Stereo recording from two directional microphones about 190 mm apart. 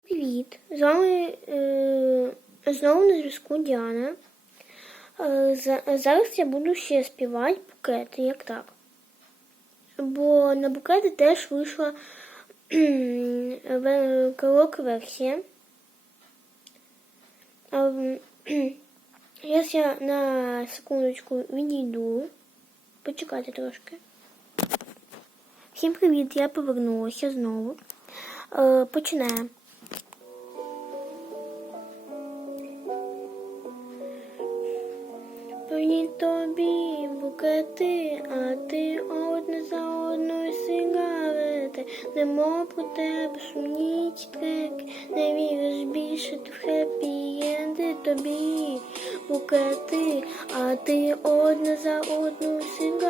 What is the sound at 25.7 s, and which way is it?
Speech, centre (ahead or behind).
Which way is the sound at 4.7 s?
Centre (ahead or behind).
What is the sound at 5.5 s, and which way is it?
Speech, centre (ahead or behind).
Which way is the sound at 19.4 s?
Centre (ahead or behind).